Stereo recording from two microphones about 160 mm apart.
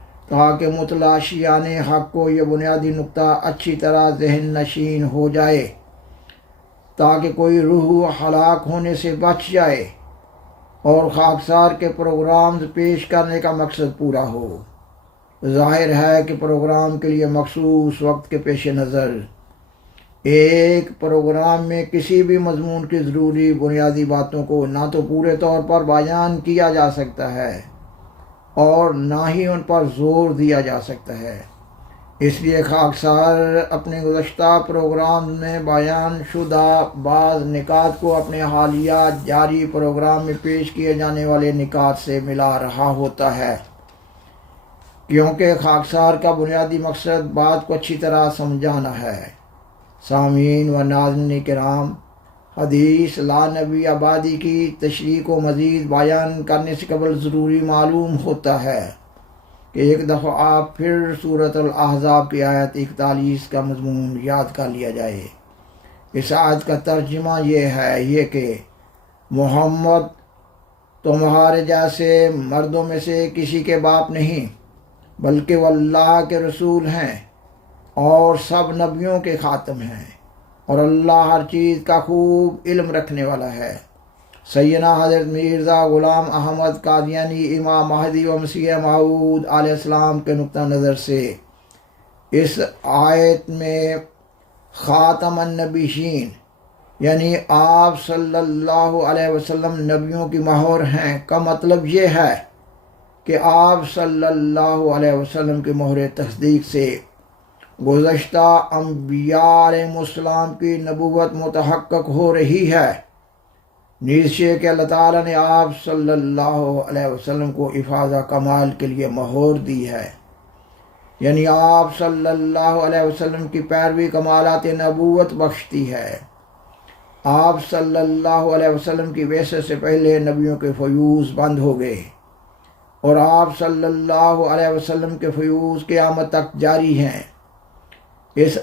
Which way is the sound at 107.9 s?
60° left (ahead or behind).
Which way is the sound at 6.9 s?
65° left (ahead or behind).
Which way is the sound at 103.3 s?
60° left (ahead or behind).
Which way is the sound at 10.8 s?
60° left (ahead or behind).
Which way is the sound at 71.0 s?
60° left (ahead or behind).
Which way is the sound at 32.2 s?
65° left (ahead or behind).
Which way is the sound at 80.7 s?
55° left (ahead or behind).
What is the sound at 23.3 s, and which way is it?
Speech, 65° left (ahead or behind).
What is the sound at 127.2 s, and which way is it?
Mantra, 60° left (ahead or behind).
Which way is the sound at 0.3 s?
60° left (ahead or behind).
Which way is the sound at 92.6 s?
60° left (ahead or behind).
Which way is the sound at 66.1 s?
60° left (ahead or behind).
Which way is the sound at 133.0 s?
60° left (ahead or behind).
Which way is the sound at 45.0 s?
60° left (ahead or behind).